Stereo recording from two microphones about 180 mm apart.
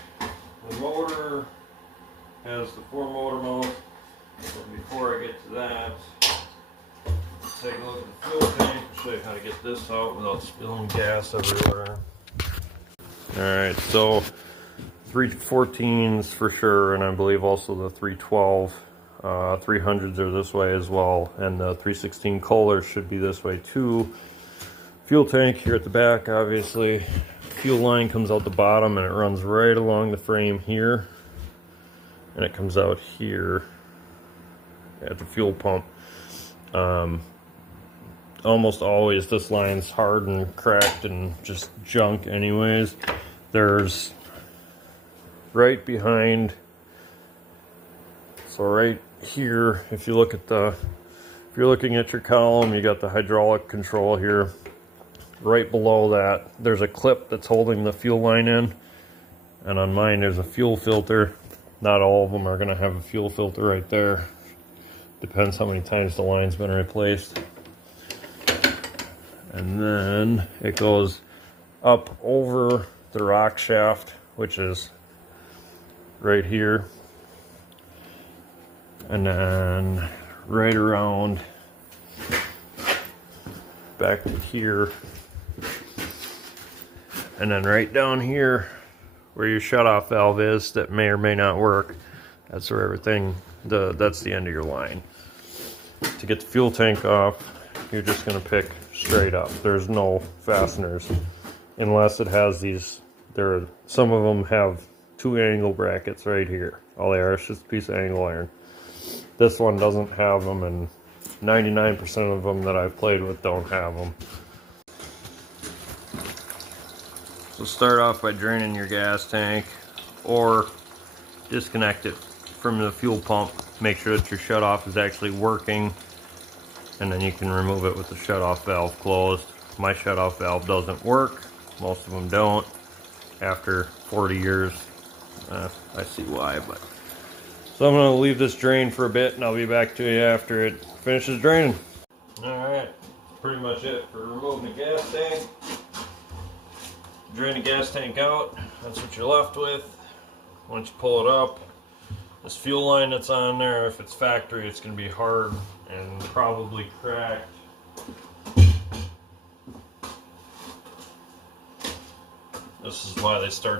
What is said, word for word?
The motor has the four motor mount, but before I get to that, let's take a look at the fuel tank. I'll show you how to get this out without spilling gas everywhere. Alright, so three fourteens for sure, and I believe also the three twelve. Uh, three hundreds are this way as well, and the three sixteen Kohler should be this way too. Fuel tank here at the back, obviously. Fuel line comes out the bottom and it runs right along the frame here, and it comes out here at the fuel pump. Um, almost always this line's hard and cracked and just junk anyways. There's right behind, so right here, if you look at the, if you're looking at your column, you got the hydraulic control here. Right below that, there's a clip that's holding the fuel line in, and on mine there's a fuel filter. Not all of them are going to have a fuel filter right there. Depends how many times the line's been replaced. And then it goes up over the rock shaft, which is right here, and then right around back to here, and then right down here where your shutoff valve is that may or may not work. That's where everything, the that's the end of your line. To get the fuel tank off, you're just going to pick straight up. There's no fasteners unless it has these. There are, some of them have two angle brackets right here. All they are is just a piece of angle iron. This one doesn't have them, and ninety-nine percent of them that I've played with don't have them. So start off by draining your gas tank, or disconnect it from the fuel pump. Make sure that your shutoff is actually working, and then you can remove it with the shutoff valve closed. My shutoff valve doesn't work. Most of them don't. After forty years, uh, I see why. But so I'm going to leave this drain for a bit, and I'll be back to you after it finishes draining. Alright, pretty much it for removing the gas tank. Drain the gas tank out, that's what you're left with. Once you pull it up, this fuel line that's on there, if it's factory, it's going to be hard and probably cracked. This is why they start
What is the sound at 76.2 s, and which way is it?
Speech, 10° left (ahead or behind).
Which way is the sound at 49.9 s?
35° left (ahead or behind).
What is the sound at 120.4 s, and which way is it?
Speech, centre (ahead or behind).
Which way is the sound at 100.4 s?
40° left (ahead or behind).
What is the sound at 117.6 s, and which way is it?
Speech, 20° right (ahead or behind).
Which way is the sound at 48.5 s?
25° left (ahead or behind).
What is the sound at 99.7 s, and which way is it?
Speech, 15° left (ahead or behind).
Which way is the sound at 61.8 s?
15° left (ahead or behind).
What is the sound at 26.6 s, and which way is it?
Speech, 45° left (ahead or behind).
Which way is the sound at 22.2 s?
35° left (ahead or behind).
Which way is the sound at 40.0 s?
30° left (ahead or behind).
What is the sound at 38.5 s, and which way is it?
Speech, 35° left (ahead or behind).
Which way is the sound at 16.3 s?
25° left (ahead or behind).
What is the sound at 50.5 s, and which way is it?
Speech, 10° left (ahead or behind).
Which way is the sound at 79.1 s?
20° left (ahead or behind).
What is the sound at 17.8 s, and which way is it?
Speech, 25° left (ahead or behind).